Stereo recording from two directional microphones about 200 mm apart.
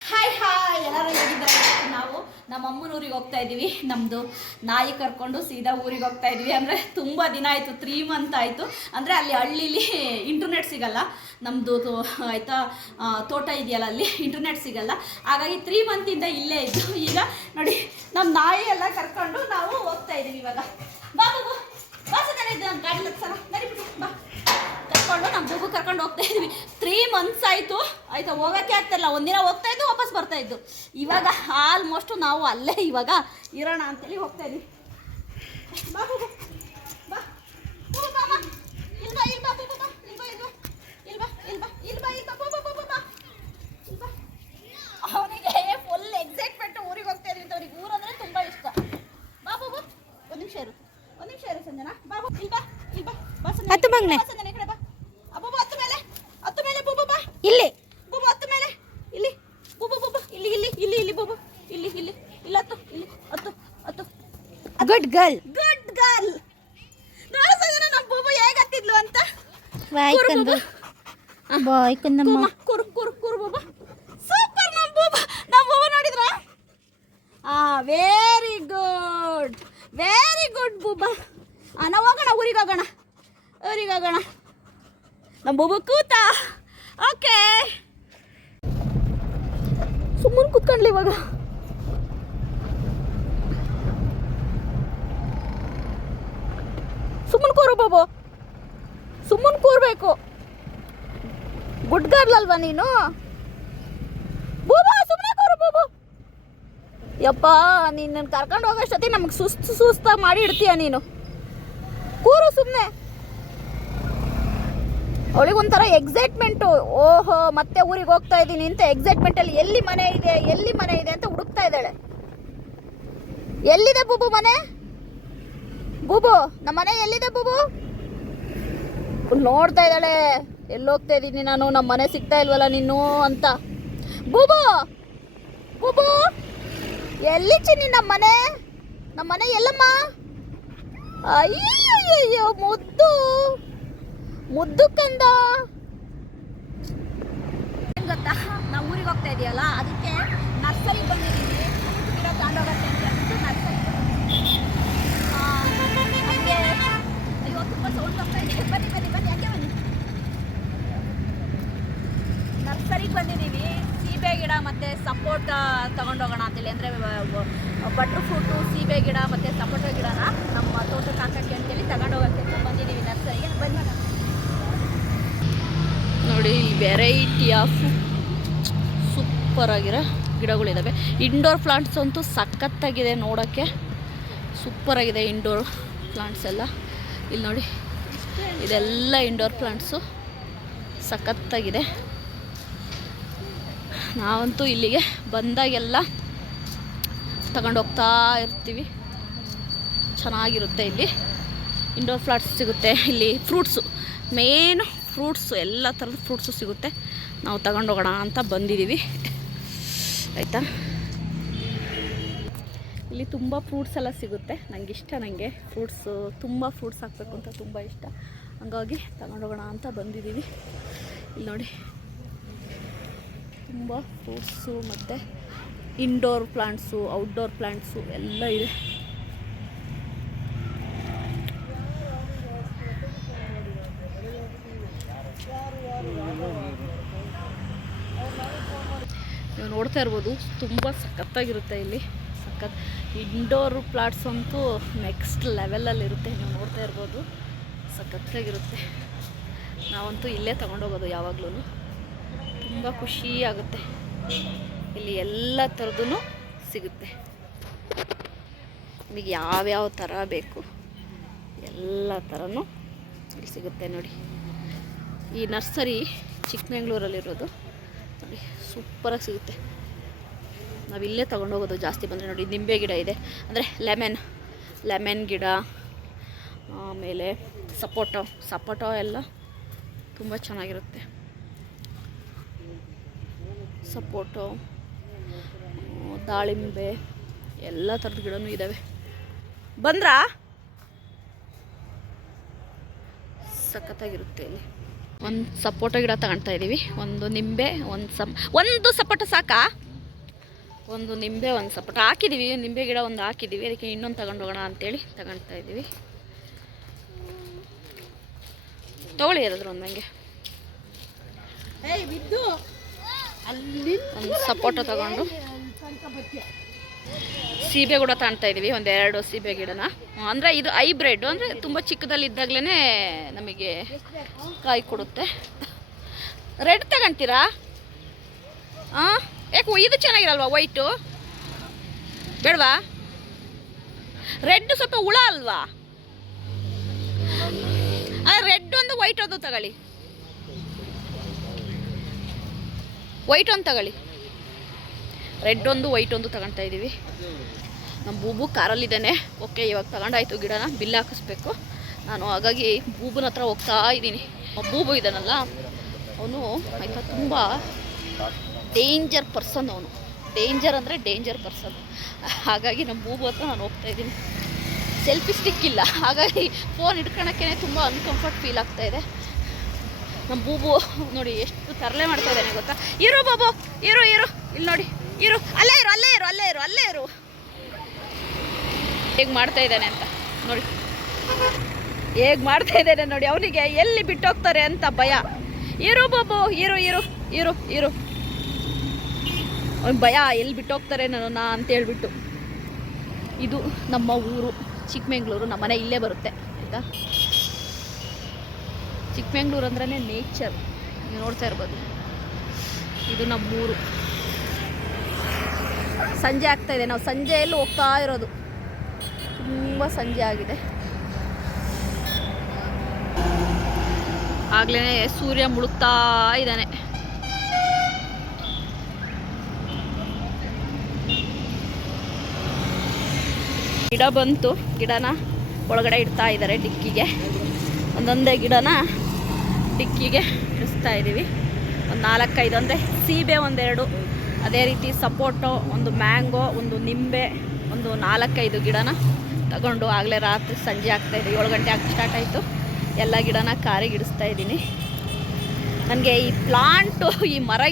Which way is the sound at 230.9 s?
60° right (ahead or behind).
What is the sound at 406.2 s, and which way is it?
Speech, 5° left (ahead or behind).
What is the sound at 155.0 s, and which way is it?
Vehicle, 50° left (ahead or behind).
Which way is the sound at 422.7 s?
25° right (ahead or behind).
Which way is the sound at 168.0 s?
10° left (ahead or behind).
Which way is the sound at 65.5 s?
50° left (ahead or behind).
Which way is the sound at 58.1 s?
45° left (ahead or behind).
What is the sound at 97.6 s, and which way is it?
Speech, 5° left (ahead or behind).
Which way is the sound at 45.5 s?
Centre (ahead or behind).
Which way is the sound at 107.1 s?
5° left (ahead or behind).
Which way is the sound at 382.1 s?
5° right (ahead or behind).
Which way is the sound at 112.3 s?
10° left (ahead or behind).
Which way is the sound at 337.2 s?
10° right (ahead or behind).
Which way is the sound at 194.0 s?
Centre (ahead or behind).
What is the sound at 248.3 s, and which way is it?
Speech, centre (ahead or behind).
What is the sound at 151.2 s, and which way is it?
Vehicle, 45° left (ahead or behind).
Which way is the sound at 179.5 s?
Centre (ahead or behind).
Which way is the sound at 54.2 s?
30° left (ahead or behind).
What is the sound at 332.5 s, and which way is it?
Speech, 10° right (ahead or behind).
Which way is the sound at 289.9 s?
10° right (ahead or behind).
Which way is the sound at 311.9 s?
45° left (ahead or behind).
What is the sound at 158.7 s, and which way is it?
Vehicle, 15° left (ahead or behind).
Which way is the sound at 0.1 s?
Centre (ahead or behind).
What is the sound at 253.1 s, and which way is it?
Speech, 5° left (ahead or behind).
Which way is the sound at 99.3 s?
5° left (ahead or behind).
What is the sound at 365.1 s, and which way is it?
A child's voice, 5° left (ahead or behind).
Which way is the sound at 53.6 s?
5° right (ahead or behind).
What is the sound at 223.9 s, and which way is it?
Speech, 15° left (ahead or behind).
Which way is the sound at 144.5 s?
20° left (ahead or behind).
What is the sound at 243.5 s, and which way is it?
Speech, 5° left (ahead or behind).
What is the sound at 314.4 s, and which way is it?
Speech, 5° right (ahead or behind).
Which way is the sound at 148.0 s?
Centre (ahead or behind).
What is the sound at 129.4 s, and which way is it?
Speech, 15° left (ahead or behind).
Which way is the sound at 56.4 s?
25° left (ahead or behind).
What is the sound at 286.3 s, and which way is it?
Speech, 5° right (ahead or behind).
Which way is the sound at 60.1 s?
30° left (ahead or behind).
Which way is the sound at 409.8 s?
5° left (ahead or behind).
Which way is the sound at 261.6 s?
10° right (ahead or behind).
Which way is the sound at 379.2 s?
5° right (ahead or behind).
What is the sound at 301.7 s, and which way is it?
Speech, 5° right (ahead or behind).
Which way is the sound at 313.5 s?
20° left (ahead or behind).